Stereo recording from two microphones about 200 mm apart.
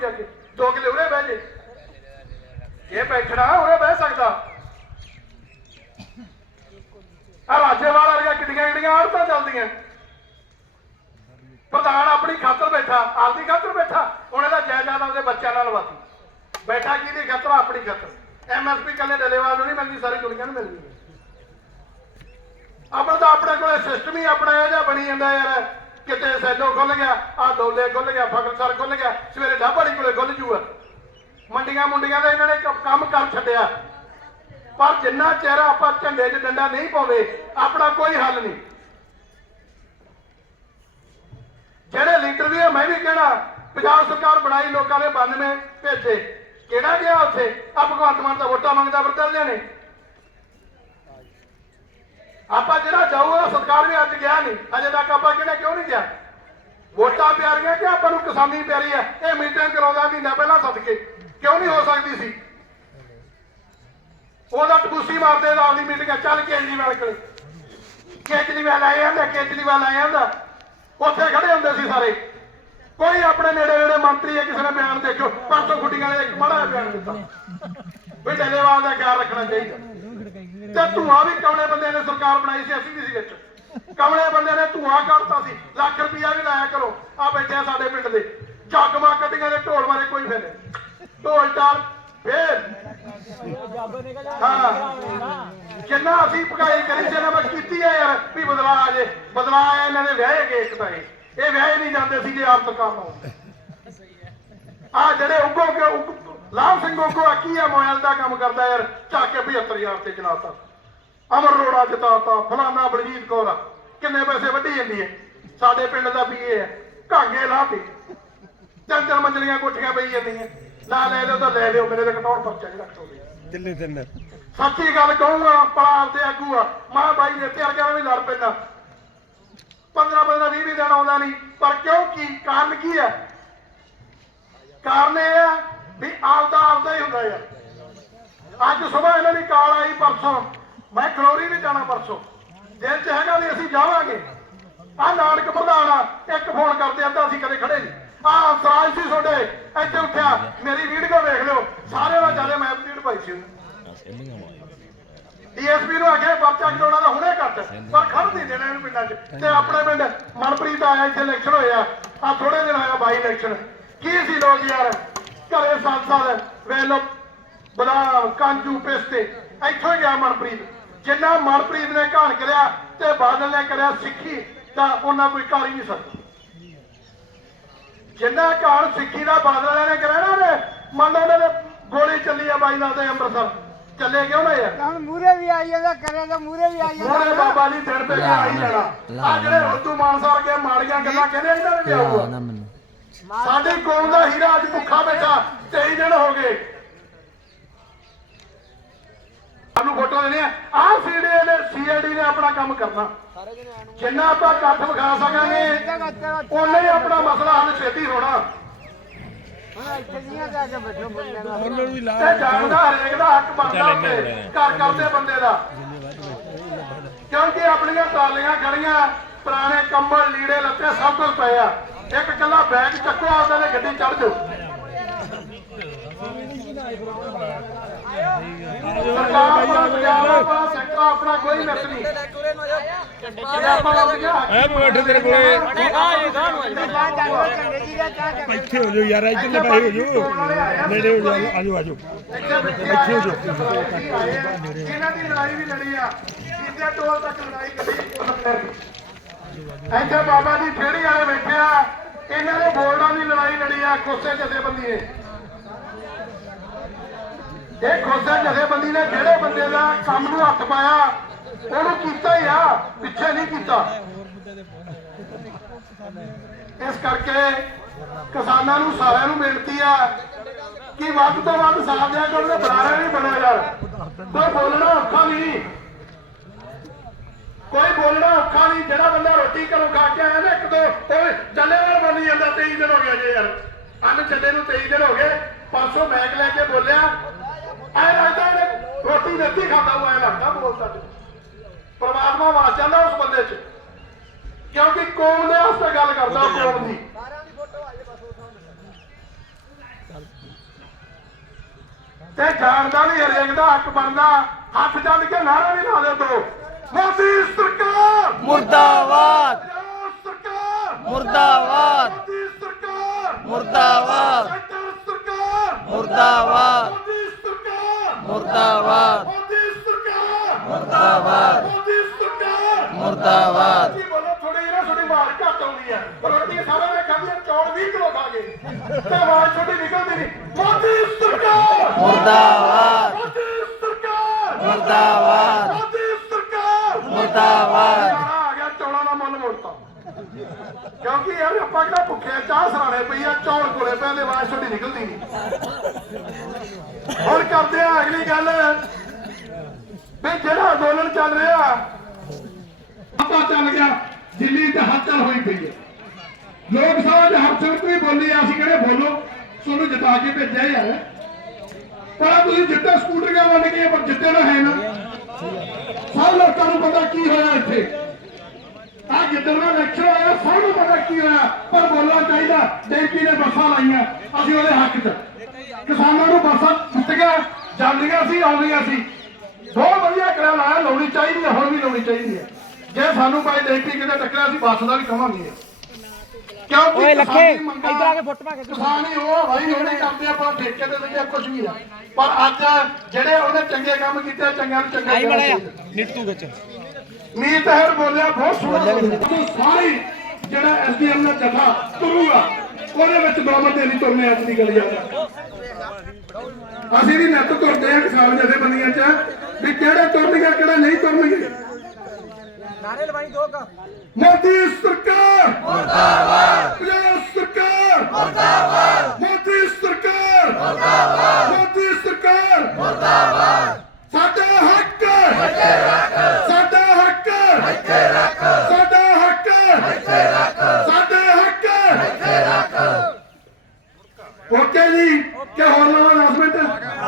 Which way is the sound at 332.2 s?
5° left (ahead or behind).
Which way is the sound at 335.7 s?
Centre (ahead or behind).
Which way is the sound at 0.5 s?
15° right (ahead or behind).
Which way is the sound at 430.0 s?
15° left (ahead or behind).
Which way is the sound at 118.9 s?
5° right (ahead or behind).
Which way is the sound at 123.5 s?
55° left (ahead or behind).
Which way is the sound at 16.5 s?
5° right (ahead or behind).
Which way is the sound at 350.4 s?
15° right (ahead or behind).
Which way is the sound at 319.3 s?
40° left (ahead or behind).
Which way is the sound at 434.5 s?
60° left (ahead or behind).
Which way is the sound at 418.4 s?
10° right (ahead or behind).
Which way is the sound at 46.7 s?
20° right (ahead or behind).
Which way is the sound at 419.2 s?
65° left (ahead or behind).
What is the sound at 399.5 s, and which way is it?
Speech, 35° left (ahead or behind).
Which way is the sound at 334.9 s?
5° left (ahead or behind).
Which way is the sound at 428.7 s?
65° left (ahead or behind).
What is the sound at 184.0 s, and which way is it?
Speech, centre (ahead or behind).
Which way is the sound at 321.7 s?
40° left (ahead or behind).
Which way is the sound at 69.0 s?
Centre (ahead or behind).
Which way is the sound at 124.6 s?
Centre (ahead or behind).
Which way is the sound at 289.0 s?
40° left (ahead or behind).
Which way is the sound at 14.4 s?
10° right (ahead or behind).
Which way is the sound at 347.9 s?
Centre (ahead or behind).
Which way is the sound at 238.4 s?
60° left (ahead or behind).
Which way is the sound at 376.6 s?
20° left (ahead or behind).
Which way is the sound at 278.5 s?
45° left (ahead or behind).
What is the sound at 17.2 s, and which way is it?
A man's voice, 5° left (ahead or behind).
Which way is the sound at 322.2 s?
40° left (ahead or behind).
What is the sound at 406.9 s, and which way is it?
A man's voice, 60° left (ahead or behind).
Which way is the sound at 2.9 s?
10° left (ahead or behind).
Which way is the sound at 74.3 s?
5° right (ahead or behind).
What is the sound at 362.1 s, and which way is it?
A man's voice, 40° left (ahead or behind).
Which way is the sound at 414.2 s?
60° left (ahead or behind).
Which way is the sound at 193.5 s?
15° right (ahead or behind).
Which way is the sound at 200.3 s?
15° right (ahead or behind).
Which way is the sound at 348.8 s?
50° right (ahead or behind).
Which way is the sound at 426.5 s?
65° left (ahead or behind).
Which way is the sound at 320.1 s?
40° left (ahead or behind).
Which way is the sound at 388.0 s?
15° left (ahead or behind).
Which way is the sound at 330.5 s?
35° left (ahead or behind).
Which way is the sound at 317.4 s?
40° left (ahead or behind).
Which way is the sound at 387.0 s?
30° left (ahead or behind).